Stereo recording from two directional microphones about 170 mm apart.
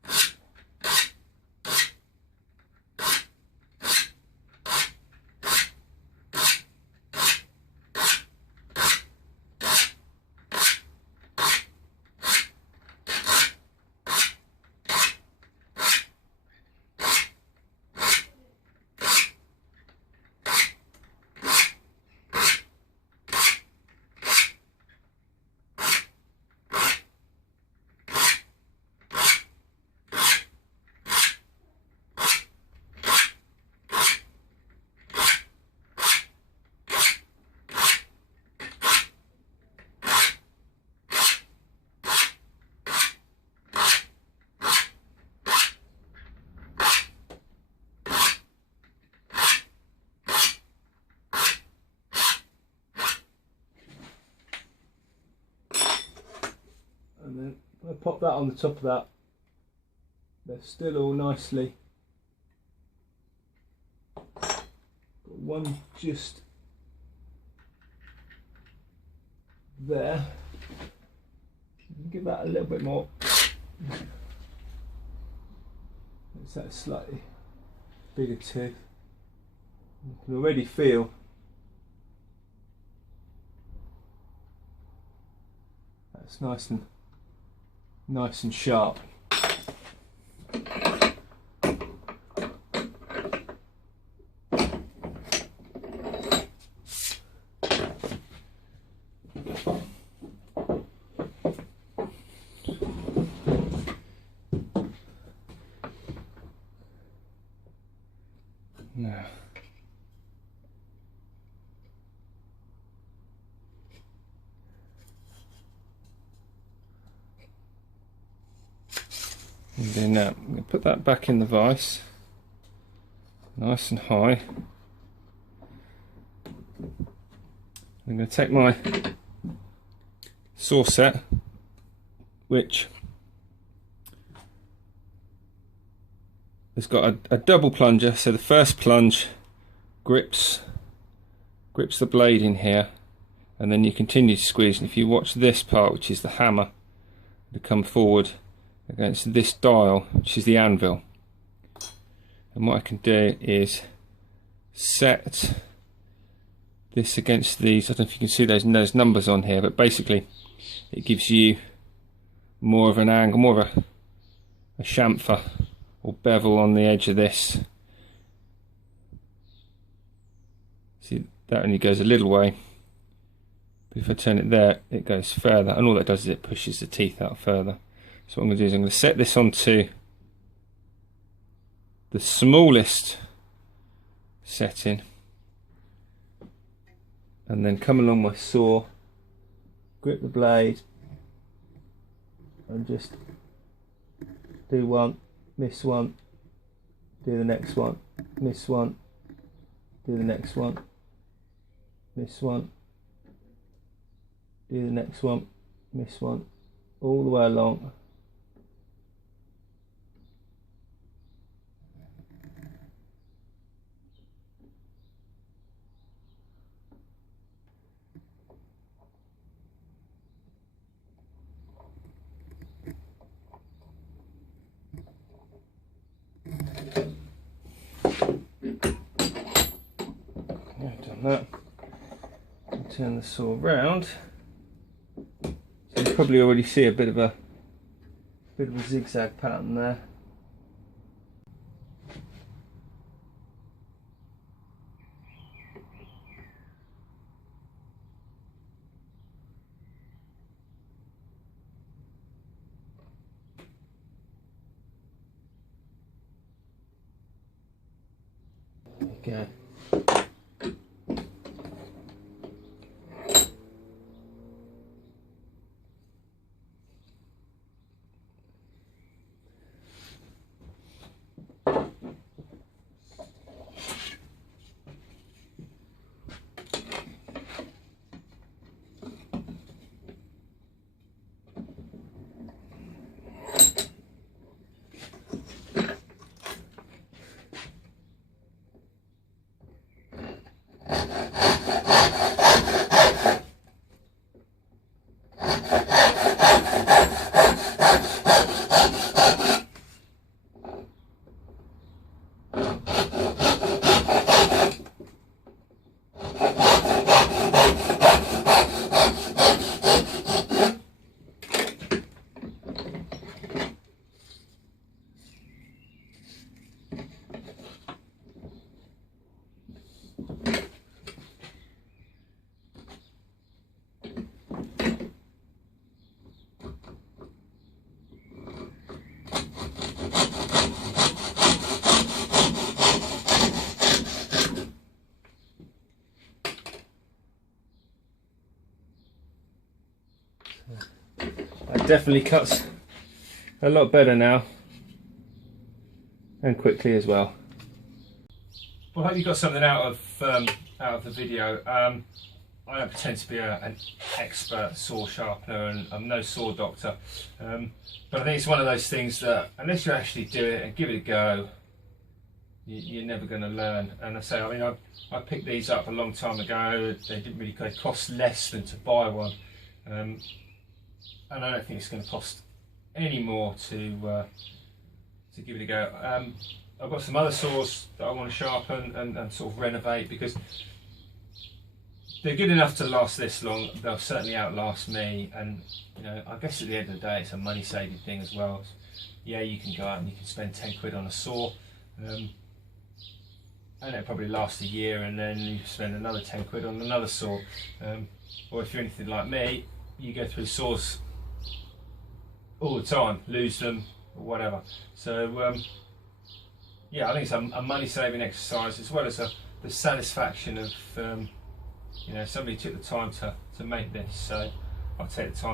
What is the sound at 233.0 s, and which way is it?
Speech, 45° right (ahead or behind).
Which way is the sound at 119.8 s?
45° right (ahead or behind).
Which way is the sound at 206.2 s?
35° right (ahead or behind).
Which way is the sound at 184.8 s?
45° right (ahead or behind).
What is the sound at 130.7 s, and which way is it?
Speech, 45° right (ahead or behind).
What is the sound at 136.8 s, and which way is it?
Speech, 45° right (ahead or behind).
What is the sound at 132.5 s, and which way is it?
Speech, 35° right (ahead or behind).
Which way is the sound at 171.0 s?
45° right (ahead or behind).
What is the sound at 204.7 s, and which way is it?
A man's voice, 55° right (ahead or behind).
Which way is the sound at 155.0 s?
40° right (ahead or behind).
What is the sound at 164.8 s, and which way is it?
Speech, 45° right (ahead or behind).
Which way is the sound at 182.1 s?
45° right (ahead or behind).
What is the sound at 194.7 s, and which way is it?
A man's voice, 50° right (ahead or behind).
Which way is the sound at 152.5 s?
45° right (ahead or behind).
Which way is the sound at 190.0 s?
55° right (ahead or behind).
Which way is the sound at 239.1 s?
50° right (ahead or behind).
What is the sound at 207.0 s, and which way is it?
A man's voice, 50° right (ahead or behind).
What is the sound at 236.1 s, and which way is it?
Speech, 45° right (ahead or behind).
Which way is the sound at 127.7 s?
50° right (ahead or behind).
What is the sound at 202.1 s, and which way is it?
A man's voice, 50° right (ahead or behind).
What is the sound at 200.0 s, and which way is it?
A man's voice, 55° right (ahead or behind).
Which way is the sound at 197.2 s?
55° right (ahead or behind).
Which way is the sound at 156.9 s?
40° right (ahead or behind).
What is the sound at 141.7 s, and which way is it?
Speech, 35° right (ahead or behind).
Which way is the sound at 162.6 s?
40° right (ahead or behind).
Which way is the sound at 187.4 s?
50° right (ahead or behind).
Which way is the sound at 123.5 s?
55° right (ahead or behind).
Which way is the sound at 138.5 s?
45° right (ahead or behind).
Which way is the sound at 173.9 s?
45° right (ahead or behind).